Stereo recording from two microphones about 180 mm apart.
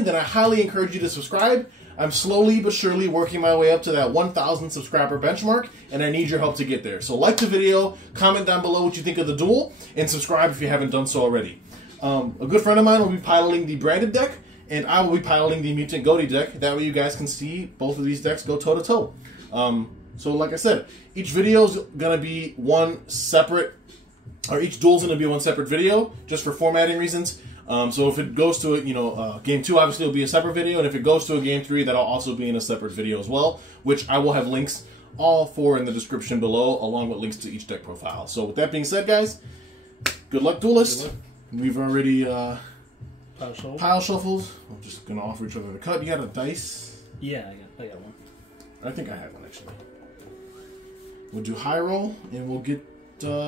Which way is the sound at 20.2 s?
40° right (ahead or behind).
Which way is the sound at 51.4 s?
45° right (ahead or behind).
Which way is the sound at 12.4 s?
45° right (ahead or behind).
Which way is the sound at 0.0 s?
45° right (ahead or behind).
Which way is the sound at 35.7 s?
45° right (ahead or behind).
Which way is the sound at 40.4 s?
40° right (ahead or behind).